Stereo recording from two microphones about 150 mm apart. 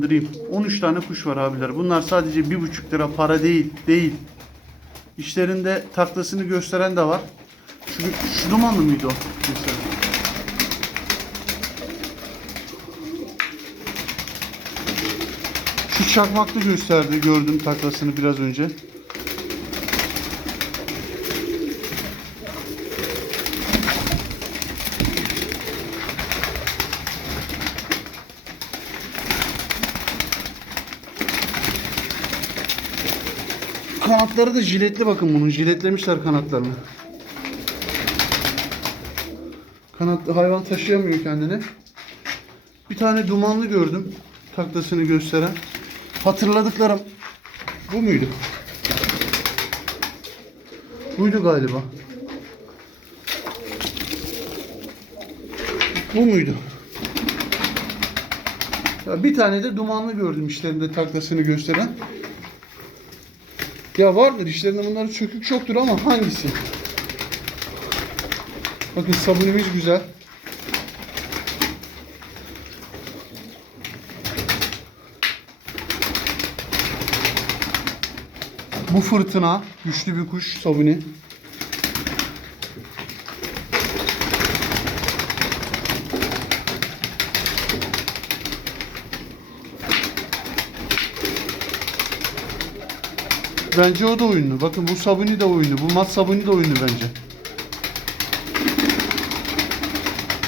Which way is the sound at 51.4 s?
40° right (ahead or behind).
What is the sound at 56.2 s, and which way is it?
Speech, 50° right (ahead or behind).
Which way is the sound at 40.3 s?
45° right (ahead or behind).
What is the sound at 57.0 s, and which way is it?
Bird, 55° right (ahead or behind).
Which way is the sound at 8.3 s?
5° right (ahead or behind).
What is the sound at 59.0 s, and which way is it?
A man's voice, 45° right (ahead or behind).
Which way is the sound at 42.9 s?
55° right (ahead or behind).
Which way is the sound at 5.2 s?
Centre (ahead or behind).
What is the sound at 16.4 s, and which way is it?
Speech, 30° right (ahead or behind).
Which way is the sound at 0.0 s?
5° right (ahead or behind).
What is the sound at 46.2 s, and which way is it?
Speech, 40° right (ahead or behind).